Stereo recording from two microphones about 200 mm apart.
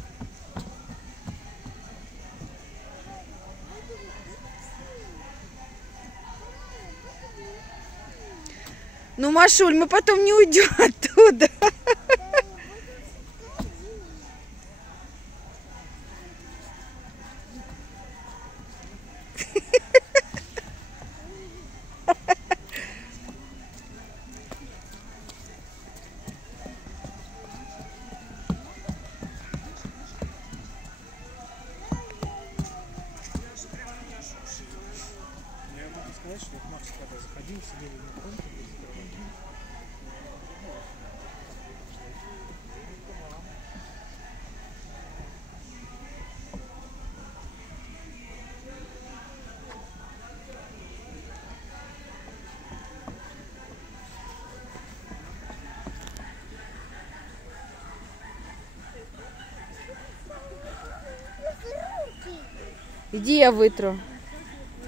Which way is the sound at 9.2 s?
5° left (ahead or behind).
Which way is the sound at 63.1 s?
20° right (ahead or behind).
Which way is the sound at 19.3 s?
10° left (ahead or behind).